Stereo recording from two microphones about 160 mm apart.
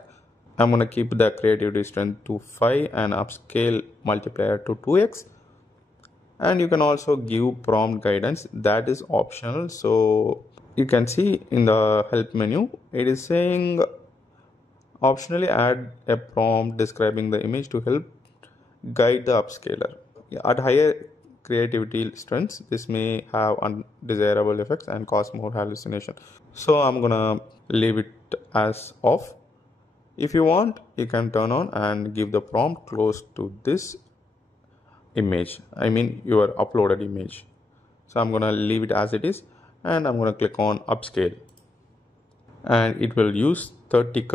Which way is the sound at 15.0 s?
20° left (ahead or behind).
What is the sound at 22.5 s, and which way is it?
Speech, 20° left (ahead or behind).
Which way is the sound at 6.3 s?
15° left (ahead or behind).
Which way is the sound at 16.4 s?
35° left (ahead or behind).